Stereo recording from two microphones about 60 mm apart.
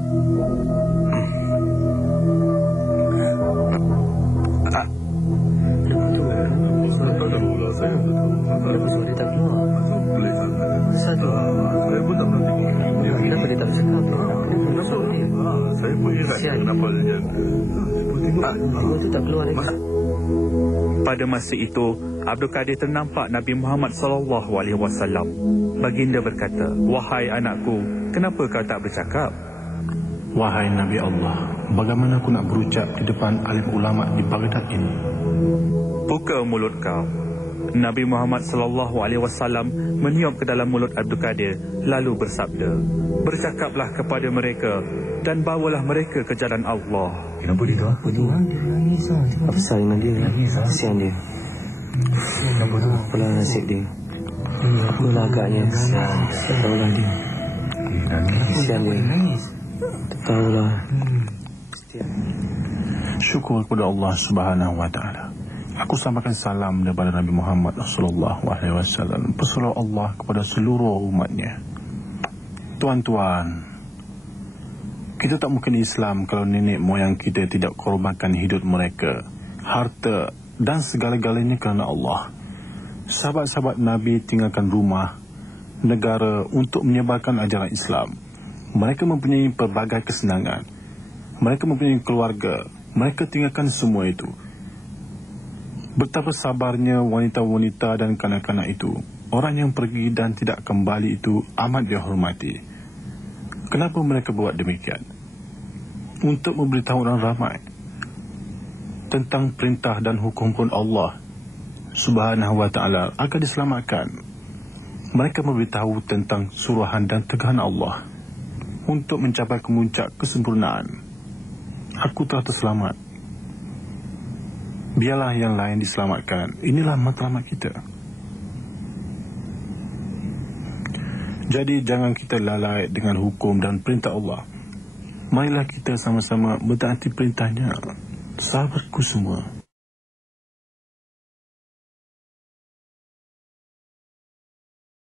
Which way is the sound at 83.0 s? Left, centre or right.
Left.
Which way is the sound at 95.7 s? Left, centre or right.
Left.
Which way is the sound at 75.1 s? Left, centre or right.
Left.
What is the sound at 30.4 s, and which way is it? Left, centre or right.
A man's voice, left.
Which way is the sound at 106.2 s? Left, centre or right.
Left.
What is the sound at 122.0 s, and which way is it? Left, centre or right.
A man's voice, left.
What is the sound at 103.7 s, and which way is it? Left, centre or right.
Speech, left.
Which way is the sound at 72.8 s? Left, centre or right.
Left.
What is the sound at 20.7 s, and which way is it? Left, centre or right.
A man's voice, left.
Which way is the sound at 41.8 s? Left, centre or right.
Left.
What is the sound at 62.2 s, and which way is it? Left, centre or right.
A man's voice, left.